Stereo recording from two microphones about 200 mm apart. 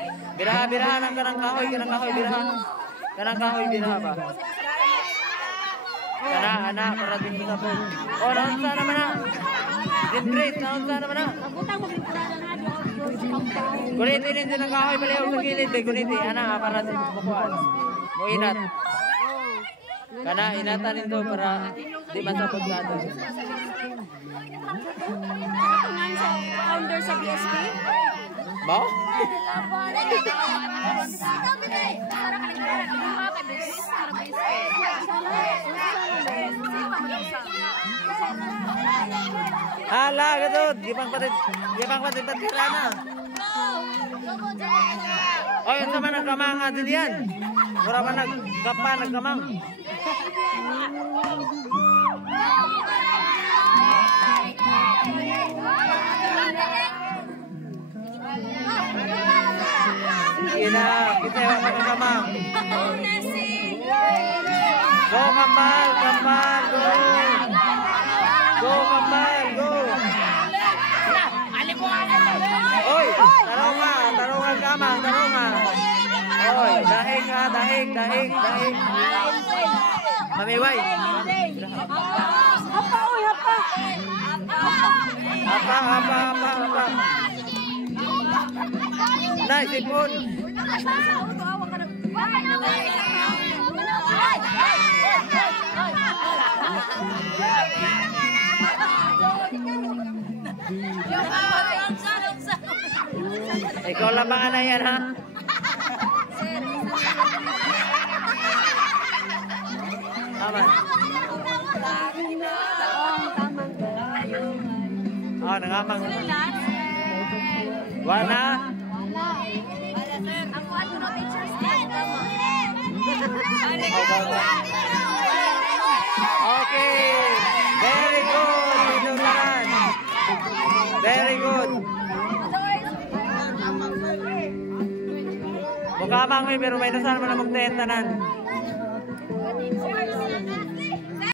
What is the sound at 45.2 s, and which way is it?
A man's voice, 10° left (ahead or behind).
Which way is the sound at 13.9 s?
15° left (ahead or behind).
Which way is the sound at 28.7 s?
15° left (ahead or behind).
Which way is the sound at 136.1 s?
15° left (ahead or behind).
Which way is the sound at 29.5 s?
15° right (ahead or behind).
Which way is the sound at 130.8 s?
20° left (ahead or behind).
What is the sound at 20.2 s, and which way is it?
A man's voice, 20° left (ahead or behind).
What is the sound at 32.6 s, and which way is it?
Chatter, 10° left (ahead or behind).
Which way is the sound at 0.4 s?
15° left (ahead or behind).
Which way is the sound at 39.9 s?
15° left (ahead or behind).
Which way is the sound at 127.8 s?
15° left (ahead or behind).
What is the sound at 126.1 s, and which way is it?
Crowd, 15° left (ahead or behind).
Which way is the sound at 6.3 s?
10° left (ahead or behind).